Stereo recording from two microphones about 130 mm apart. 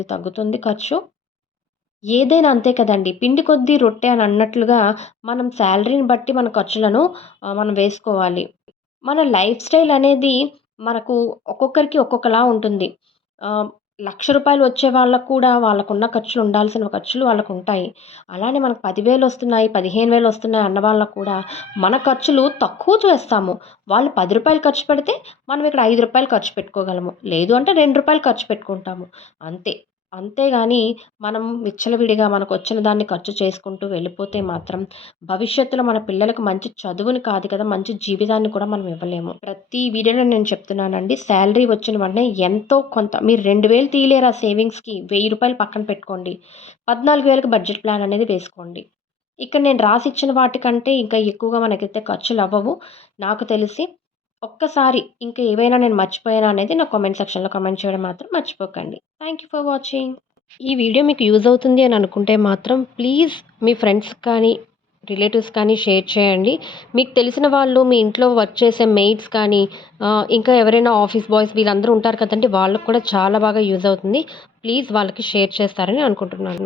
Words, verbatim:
తగ్గుతుంది ఖర్చు. ఏదైనా అంతే కదండి. పిండి కొద్దీ రొట్టె అని అన్నట్లుగా మనం శాలరీని బట్టి మన ఖర్చులను ఆహ్, మనం వేసుకోవాలి. మన లైఫ్ స్టైల్ అనేది మనకు ఒక్కొక్కరికి ఒక్కొక్కలా ఉంటుంది. ఆహ్, రూ. ఒక లక్ష వచ్చే వాళ్ళకి కూడా వాళ్ళకున్న ఖర్చులు ఉండాల్సిన ఖర్చులు వాళ్ళకుంటాయి. అలానే మనకు పది వేలు వస్తున్నాయి, పదిహేను వేలు వస్తున్నాయి అన్న వాళ్ళకి కూడా మన ఖర్చులు తక్కువ చేస్తాము. వాళ్ళు రూ. పది ఖర్చు పెడితే మనం ఇక్కడ రూ. ఐదు ఖర్చు పెట్టుకోగలము. లేదు అంటే రూ. రెండు ఖర్చు పెట్టుకుంటాము. అంతే. అంతేగాని మనం విచ్చలవిడిగా మనకొచ్చిన దాన్ని ఖర్చు చేసుకుంటూ వెళ్ళిపోతే మాత్రం భవిష్యత్తులో మన పిల్లలకు మంచి చదువుని కాదు కదా, మంచి జీవితాన్ని కూడా మనం ఇవ్వలేము. ప్రతి వీడియోలో నేను చెప్తున్నానండి, శాలరీ వచ్చిన వెంటనే ఎంతో కొంత మీరు రెండు వేలు తీయలేరా సేవింగ్స్‌కి, రూ. వెయ్యి పక్కన పెట్టుకోండి. పద్నాలుగు వేలకు బడ్జెట్ ప్లాన్ అనేది వేసుకోండి. ఇక్కడ నేను రాసిచ్చిన వాటికంటే ఇంకా ఎక్కువగా మనకైతే ఖర్చులు అవ్వవు నాకు తెలిసి. ఒక్కసారి ఇంకా ఏవైనా నేను మర్చిపోయానా అనేది నా కామెంట్ సెక్షన్‌లో కామెంట్ చేయడం మాత్రం మర్చిపోకండి. Thank you for watching. ఈ వీడియో మీకు యూజ్ అవుతుంది అని అనుకుంటే మాత్రం ప్లీజ్ మీ ఫ్రెండ్స్ కానీ రిలేటివ్స్ కానీ షేర్ చేయండి. మీకు తెలిసిన వాళ్ళు మీ ఇంట్లో వర్క్ చేసే మెయిడ్స్ కానీ ఇంకా ఎవరైనా ఆఫీస్ బాయ్స్ వీళ్ళందరూ ఉంటారు కదండి, వాళ్ళకు కూడా చాలా బాగా యూజ్ అవుతుంది. ప్లీజ్ వాళ్ళకి షేర్ చేస్తారని అనుకుంటున్నాను.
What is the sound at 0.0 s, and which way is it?
Speech, 60° left (ahead or behind).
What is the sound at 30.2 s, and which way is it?
A woman's voice, 65° left (ahead or behind).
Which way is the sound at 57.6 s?
55° left (ahead or behind).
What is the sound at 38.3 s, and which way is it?
Speech, 45° left (ahead or behind).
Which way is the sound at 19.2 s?
60° left (ahead or behind).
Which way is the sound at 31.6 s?
70° left (ahead or behind).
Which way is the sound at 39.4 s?
65° left (ahead or behind).